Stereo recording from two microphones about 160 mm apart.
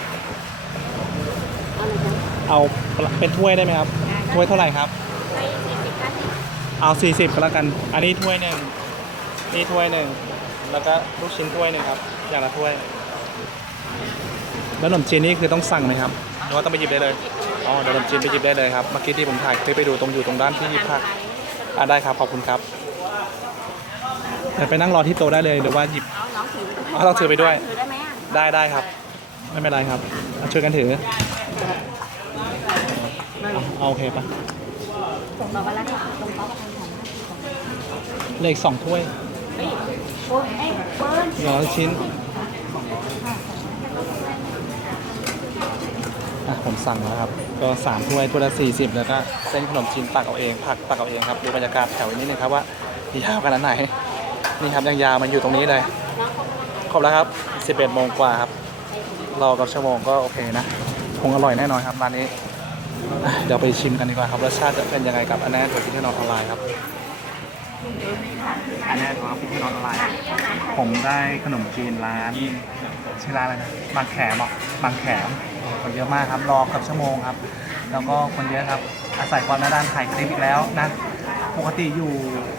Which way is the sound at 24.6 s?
40° right (ahead or behind).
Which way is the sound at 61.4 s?
25° right (ahead or behind).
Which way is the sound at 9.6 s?
40° right (ahead or behind).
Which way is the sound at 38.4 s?
45° right (ahead or behind).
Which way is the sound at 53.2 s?
35° right (ahead or behind).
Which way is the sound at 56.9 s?
35° right (ahead or behind).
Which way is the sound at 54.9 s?
35° right (ahead or behind).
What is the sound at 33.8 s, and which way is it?
Speech, 45° right (ahead or behind).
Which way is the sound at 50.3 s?
35° right (ahead or behind).